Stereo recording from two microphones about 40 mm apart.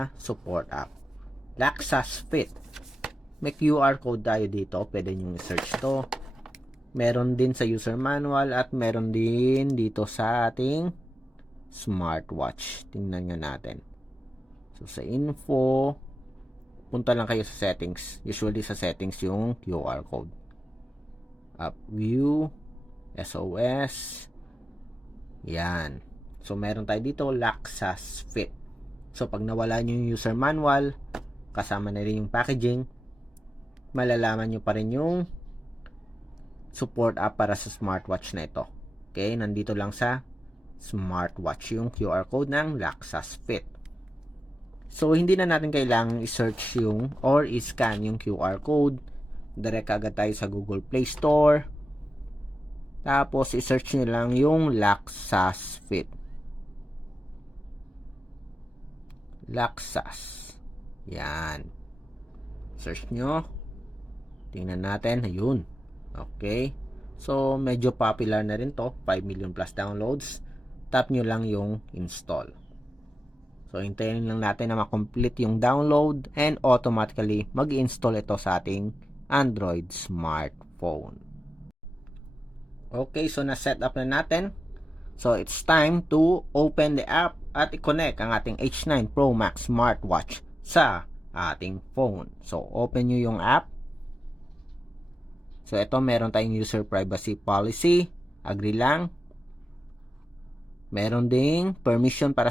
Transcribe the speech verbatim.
support app. Laxas Fit. May Q R code tayo dito. Pwede nyo i-search to. Meron din sa user manual at meron din dito sa ating smartwatch. Tingnan nyo natin. So, sa info, punta lang kayo sa settings. Usually sa settings yung Q R code. App view, S O S. Yan. So, meron tayo dito, Laxas Fit. So, pag nawala nyo yung user manual, kasama na rin yung packaging, malalaman nyo pa rin yung support app para sa smartwatch na ito. Okay, nandito lang sa smartwatch yung Q R code ng Laxas Fit. So, hindi na natin kailangang i-search yung or i-scan yung Q R code. Direct agad tayo sa Google Play Store. Tapos, i-search nyo lang yung Laxas Fit. Laxas. Yan. Search nyo. Tingnan natin. Ayun. Okay. So, medyo popular na rin to. five million plus downloads. Tap nyo lang yung install. So, hintayin lang natin na makomplete yung download and automatically mag-install ito sa ating Android smartphone. Okay, so na-set up na natin. So, it's time to open the app at i-connect ang ating H nine Pro Max smartwatch sa ating phone. So, open nyo yung app. So, ito meron tayong user privacy policy. Agree lang. Meron ding permission para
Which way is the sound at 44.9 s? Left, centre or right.
Left.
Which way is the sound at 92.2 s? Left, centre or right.
Left.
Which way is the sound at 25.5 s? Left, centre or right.
Left.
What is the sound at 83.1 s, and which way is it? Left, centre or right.
Speech, left.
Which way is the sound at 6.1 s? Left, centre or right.
Centre.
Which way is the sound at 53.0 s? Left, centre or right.
Left.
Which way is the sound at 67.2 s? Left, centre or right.
Left.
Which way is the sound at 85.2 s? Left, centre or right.
Left.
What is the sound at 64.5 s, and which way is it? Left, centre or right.
Speech, left.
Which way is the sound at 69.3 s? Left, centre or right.
Left.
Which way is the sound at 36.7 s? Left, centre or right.
Left.